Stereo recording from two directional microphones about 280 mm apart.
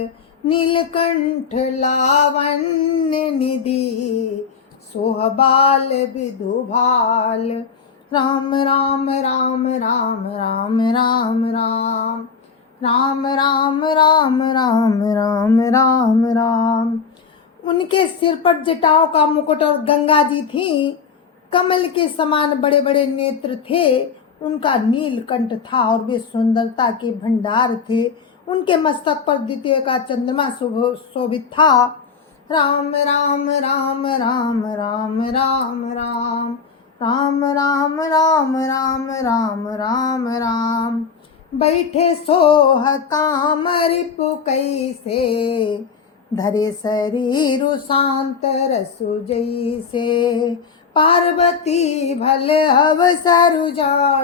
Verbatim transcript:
नीलकंठ लावण्य निधि सोहबाल विधुभाल। राम राम राम राम राम राम राम राम राम राम राम राम राम राम। उनके सिर पर जटाओं का मुकुट और गंगा जी थी। कमल के समान बड़े बड़े नेत्र थे। उनका नीलकंठ था और वे सुंदरता के भंडार थे। उनके मस्तक पर द्वितीय का चंद्रमा शोभित था। राम राम राम राम राम राम राम राम राम राम राम राम राम राम। बैठे सोह काम रिपु कैसे धरे शरीर शांत रसु जैसे। पार्वती भले अवसरु जान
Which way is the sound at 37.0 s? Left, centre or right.
Centre.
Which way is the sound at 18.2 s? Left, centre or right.
Centre.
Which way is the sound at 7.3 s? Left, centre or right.
Left.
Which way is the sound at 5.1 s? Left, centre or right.
Centre.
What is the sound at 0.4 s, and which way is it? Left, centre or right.
Music, centre.